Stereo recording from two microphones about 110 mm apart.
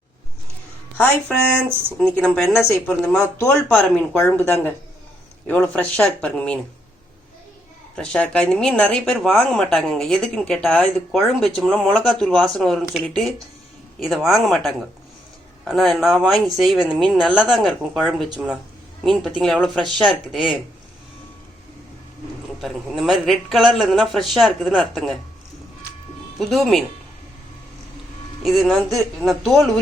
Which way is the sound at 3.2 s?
20° left (ahead or behind).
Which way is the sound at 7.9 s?
5° left (ahead or behind).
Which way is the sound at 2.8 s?
10° left (ahead or behind).